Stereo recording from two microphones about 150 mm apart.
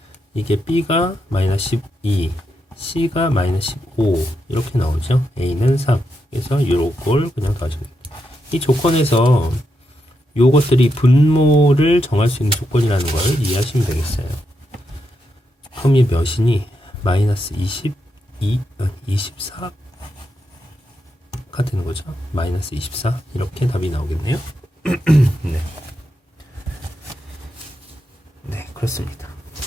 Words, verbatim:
이게 B가 마이너스 십이, C가 마이너스 십오 이렇게 나오죠. A는 삼. 그래서 요걸 그냥 더하시면 됩니다. 이 조건에서 요것들이 분모를 정할 수 있는 조건이라는 걸 이해하시면 되겠어요. 그럼 이 몇이니? 마이너스 이십이, 이십사가 되는 거죠. 마이너스 이십사. 이렇게 답이 나오겠네요. 네. 네, 그렇습니다.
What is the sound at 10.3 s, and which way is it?
Speech, 45° left (ahead or behind).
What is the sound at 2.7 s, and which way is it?
Speech, 40° left (ahead or behind).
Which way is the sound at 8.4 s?
40° left (ahead or behind).